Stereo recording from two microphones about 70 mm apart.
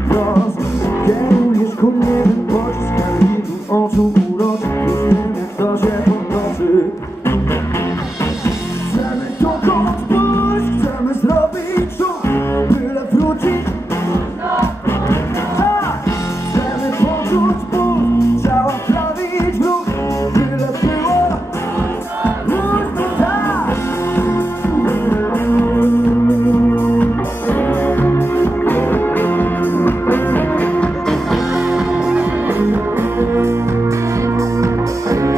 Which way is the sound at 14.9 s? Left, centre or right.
Left.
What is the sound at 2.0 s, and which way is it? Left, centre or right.
Music, left.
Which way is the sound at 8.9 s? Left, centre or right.
Left.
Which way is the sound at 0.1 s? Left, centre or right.
Left.